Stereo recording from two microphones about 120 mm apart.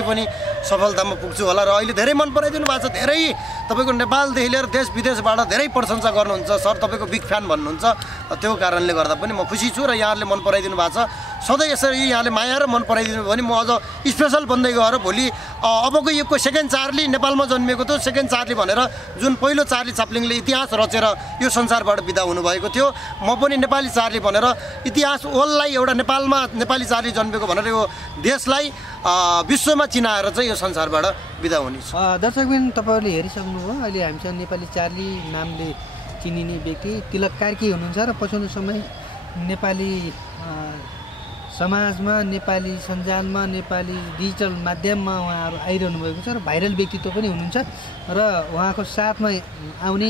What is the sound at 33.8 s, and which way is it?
Speech, 45° left (ahead or behind).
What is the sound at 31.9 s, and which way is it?
Speech, 45° left (ahead or behind).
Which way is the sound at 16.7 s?
Centre (ahead or behind).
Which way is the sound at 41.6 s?
45° left (ahead or behind).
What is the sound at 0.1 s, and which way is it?
A man's voice, centre (ahead or behind).